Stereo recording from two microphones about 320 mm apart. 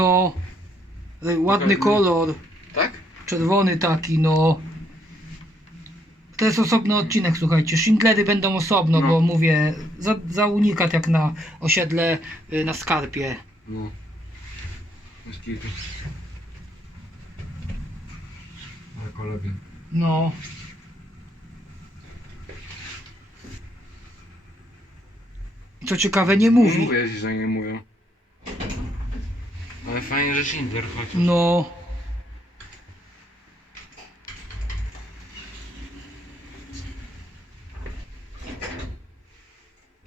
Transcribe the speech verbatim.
No, ładny kolor. Tak? Czerwony taki, no. To jest osobny odcinek, słuchajcie. Schindlery będą osobno, no. Bo mówię, za, za unikat jak na osiedle y, na Skarpie. No. No. Co ciekawe, nie mówi. Nie mówię, że nie mówią. Ale fajnie, że Schindler chociaż. No.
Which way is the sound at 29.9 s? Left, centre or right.
Left.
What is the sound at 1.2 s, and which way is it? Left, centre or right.
Speech, centre.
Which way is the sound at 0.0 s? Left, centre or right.
Centre.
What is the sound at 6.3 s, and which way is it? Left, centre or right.
Speech, centre.